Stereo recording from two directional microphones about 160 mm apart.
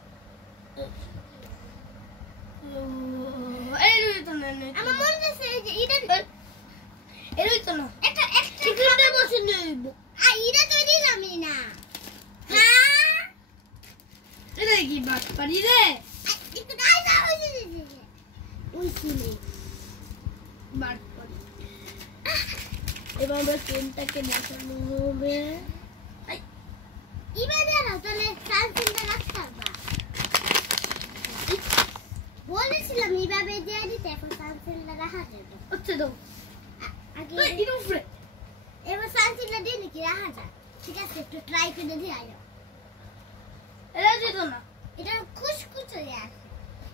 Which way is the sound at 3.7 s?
75° left (ahead or behind).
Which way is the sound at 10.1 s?
55° left (ahead or behind).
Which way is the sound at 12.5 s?
65° left (ahead or behind).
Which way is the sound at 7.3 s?
65° left (ahead or behind).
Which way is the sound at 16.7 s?
90° left.